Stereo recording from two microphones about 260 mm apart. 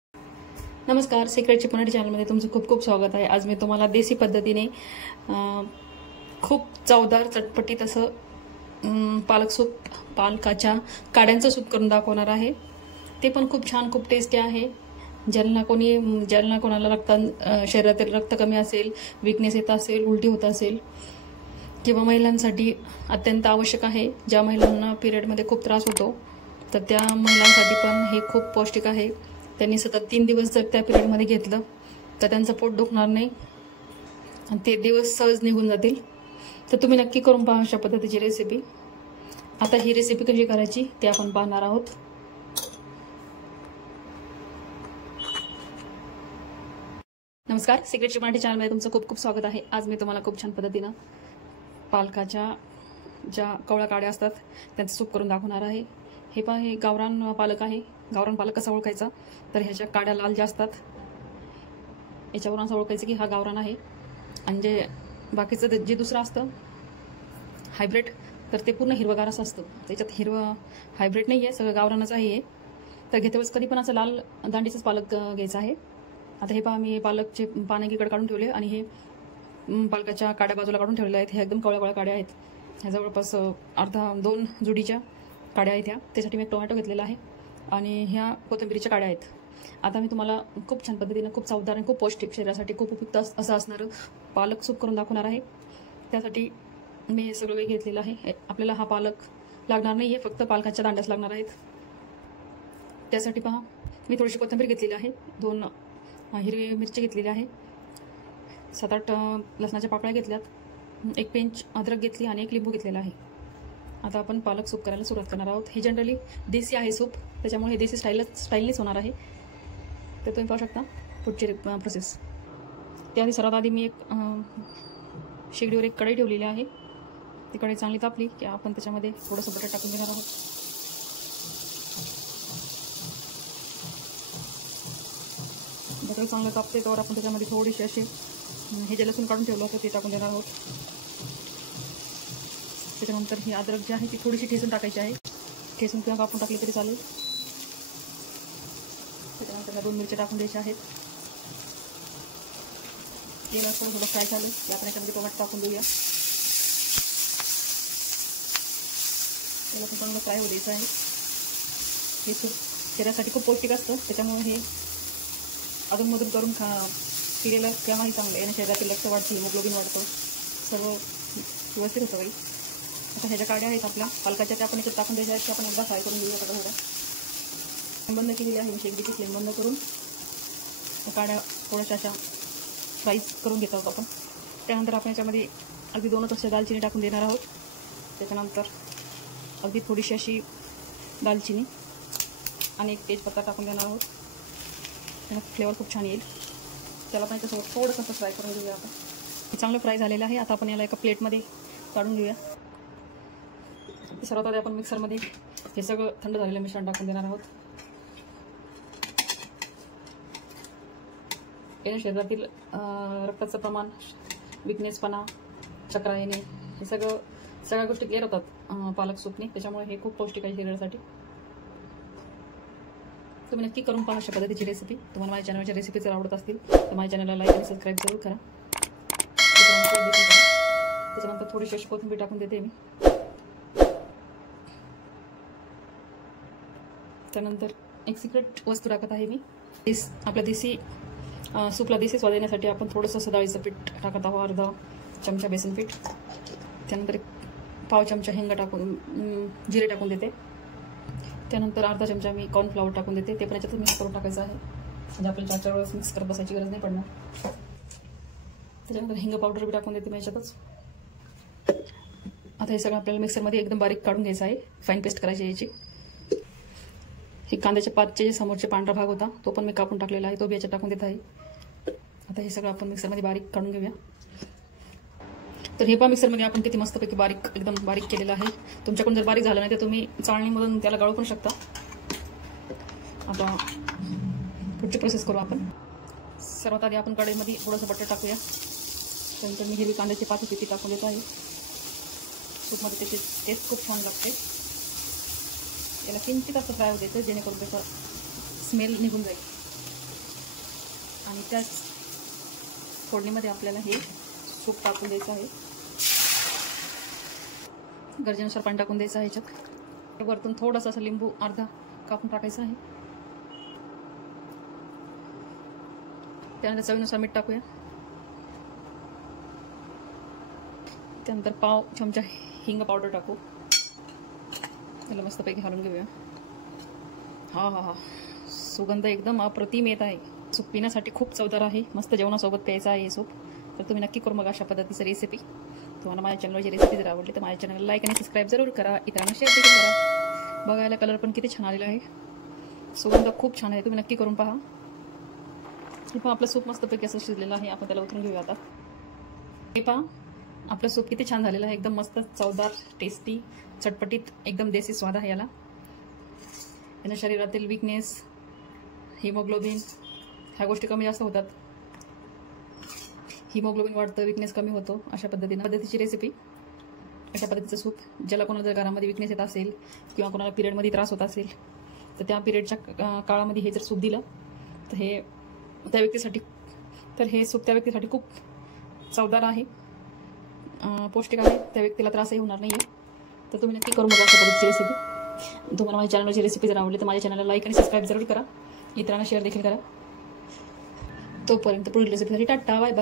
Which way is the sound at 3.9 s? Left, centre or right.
Centre.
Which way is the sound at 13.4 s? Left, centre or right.
Right.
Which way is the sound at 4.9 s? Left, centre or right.
Right.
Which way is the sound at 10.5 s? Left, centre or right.
Right.